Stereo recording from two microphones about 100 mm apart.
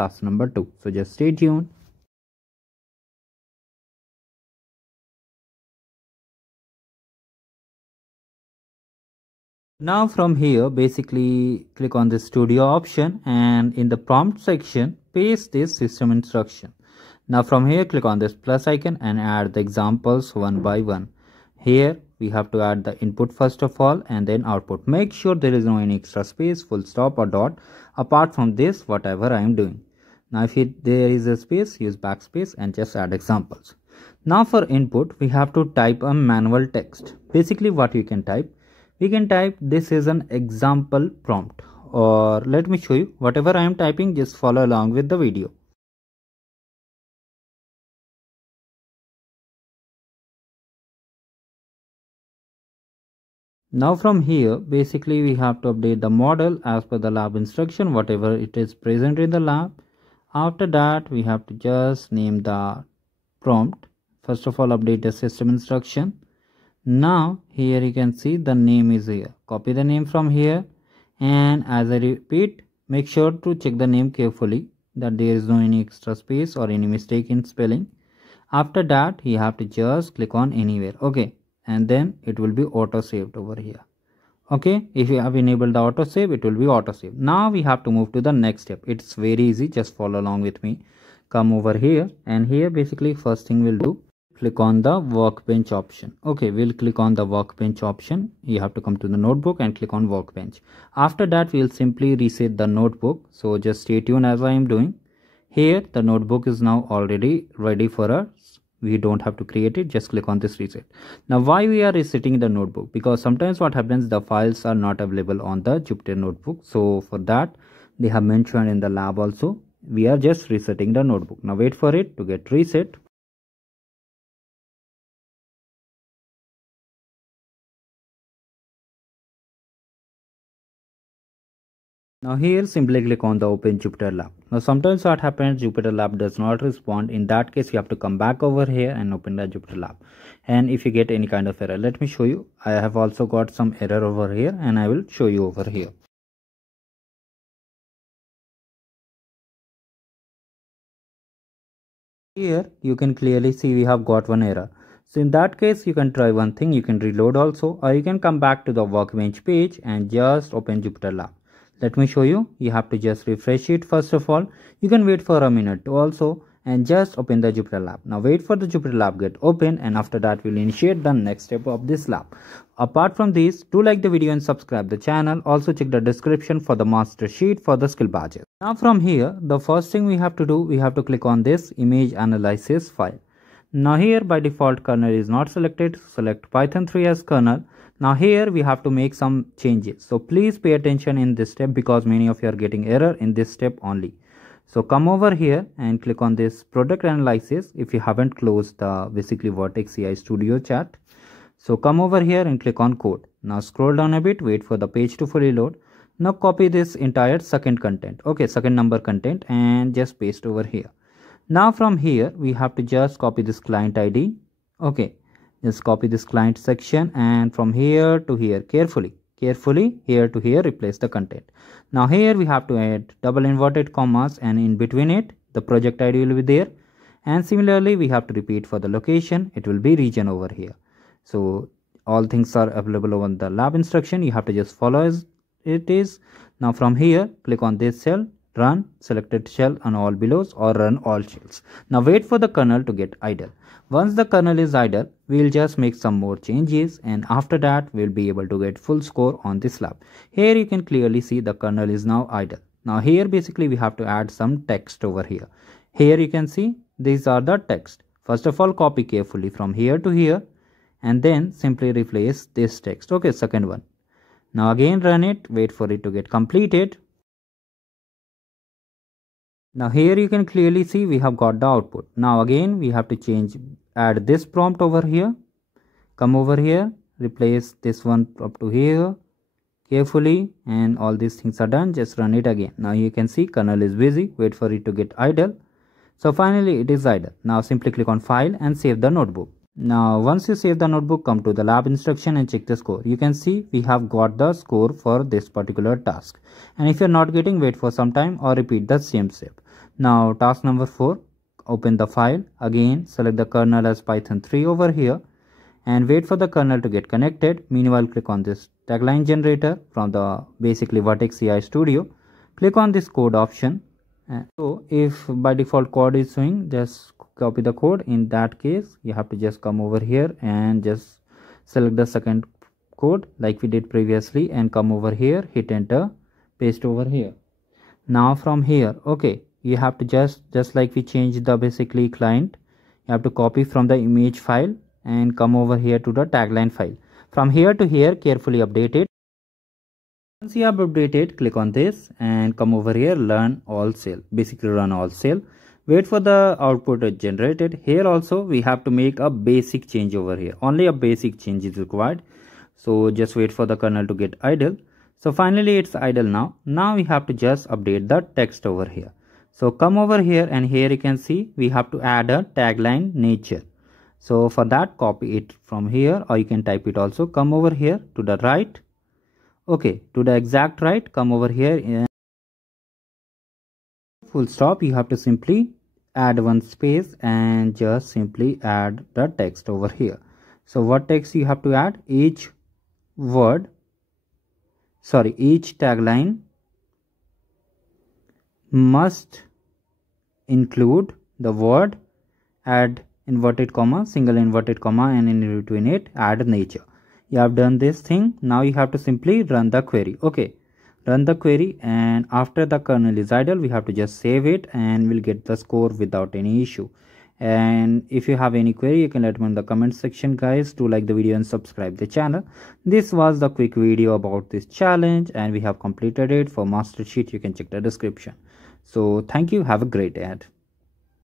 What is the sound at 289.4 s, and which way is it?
Speech, 40° left (ahead or behind).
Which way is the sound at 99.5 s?
45° left (ahead or behind).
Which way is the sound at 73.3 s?
40° left (ahead or behind).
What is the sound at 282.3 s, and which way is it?
Speech, 40° left (ahead or behind).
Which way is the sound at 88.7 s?
35° left (ahead or behind).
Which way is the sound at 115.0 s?
35° left (ahead or behind).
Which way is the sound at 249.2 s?
35° left (ahead or behind).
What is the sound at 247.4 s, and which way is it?
Speech, 10° left (ahead or behind).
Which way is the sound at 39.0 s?
25° left (ahead or behind).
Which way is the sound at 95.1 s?
50° left (ahead or behind).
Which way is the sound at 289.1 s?
15° left (ahead or behind).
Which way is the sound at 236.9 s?
25° left (ahead or behind).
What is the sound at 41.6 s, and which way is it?
Speech, 50° left (ahead or behind).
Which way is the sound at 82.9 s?
55° left (ahead or behind).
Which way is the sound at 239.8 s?
10° left (ahead or behind).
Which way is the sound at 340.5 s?
30° left (ahead or behind).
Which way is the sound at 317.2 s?
30° left (ahead or behind).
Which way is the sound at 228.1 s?
25° left (ahead or behind).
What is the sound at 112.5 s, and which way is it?
Speech, 20° left (ahead or behind).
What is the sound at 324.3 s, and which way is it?
Speech, 35° left (ahead or behind).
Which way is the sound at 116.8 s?
30° left (ahead or behind).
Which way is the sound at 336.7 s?
40° left (ahead or behind).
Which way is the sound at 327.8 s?
35° left (ahead or behind).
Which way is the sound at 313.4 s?
25° left (ahead or behind).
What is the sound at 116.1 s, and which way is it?
Speech, 20° left (ahead or behind).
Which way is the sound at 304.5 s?
35° left (ahead or behind).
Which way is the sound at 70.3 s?
50° left (ahead or behind).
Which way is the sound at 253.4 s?
10° left (ahead or behind).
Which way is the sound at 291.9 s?
30° left (ahead or behind).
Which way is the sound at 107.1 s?
45° left (ahead or behind).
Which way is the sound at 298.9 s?
30° left (ahead or behind).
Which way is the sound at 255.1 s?
35° left (ahead or behind).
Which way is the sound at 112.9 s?
40° left (ahead or behind).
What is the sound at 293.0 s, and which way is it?
Speech, 40° left (ahead or behind).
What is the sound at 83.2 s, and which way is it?
Speech, 35° left (ahead or behind).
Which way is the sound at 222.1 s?
20° left (ahead or behind).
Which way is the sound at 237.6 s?
5° left (ahead or behind).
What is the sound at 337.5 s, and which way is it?
Speech, 40° left (ahead or behind).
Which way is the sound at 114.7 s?
20° left (ahead or behind).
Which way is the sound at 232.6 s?
25° left (ahead or behind).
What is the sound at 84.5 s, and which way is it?
Speech, 50° left (ahead or behind).